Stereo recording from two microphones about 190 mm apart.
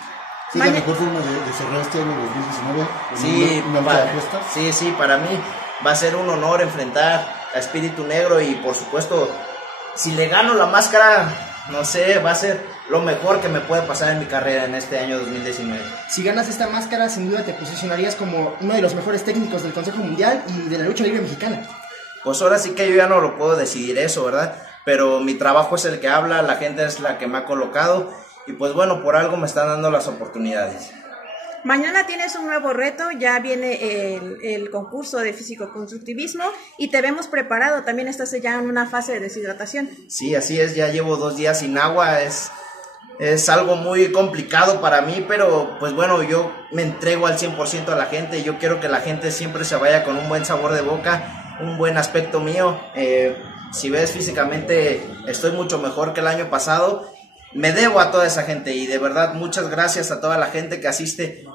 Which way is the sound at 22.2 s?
Centre (ahead or behind).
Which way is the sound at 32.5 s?
5° left (ahead or behind).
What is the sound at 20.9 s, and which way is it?
Speech, 55° right (ahead or behind).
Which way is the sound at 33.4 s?
15° left (ahead or behind).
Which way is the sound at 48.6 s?
Centre (ahead or behind).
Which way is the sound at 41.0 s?
Centre (ahead or behind).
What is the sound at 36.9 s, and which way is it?
A man's voice, centre (ahead or behind).